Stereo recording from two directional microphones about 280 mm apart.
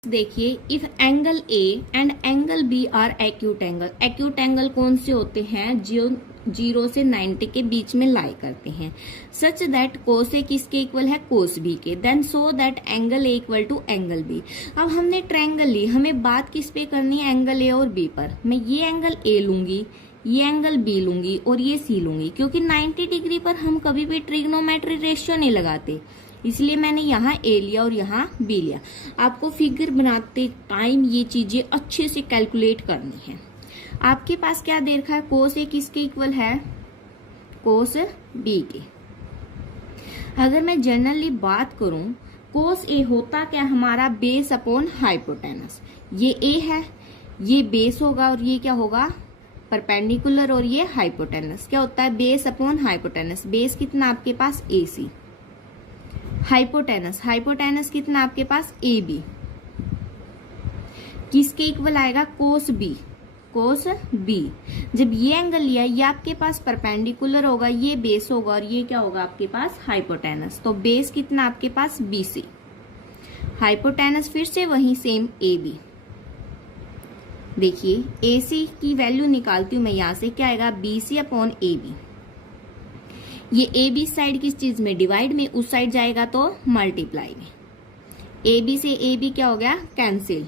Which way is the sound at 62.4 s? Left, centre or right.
Left.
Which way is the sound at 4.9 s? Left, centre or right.
Left.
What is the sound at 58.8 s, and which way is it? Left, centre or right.
A woman's voice, left.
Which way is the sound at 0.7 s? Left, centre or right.
Left.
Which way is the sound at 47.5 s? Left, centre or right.
Left.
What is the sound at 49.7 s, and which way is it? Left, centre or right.
A woman's voice, left.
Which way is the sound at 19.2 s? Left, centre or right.
Left.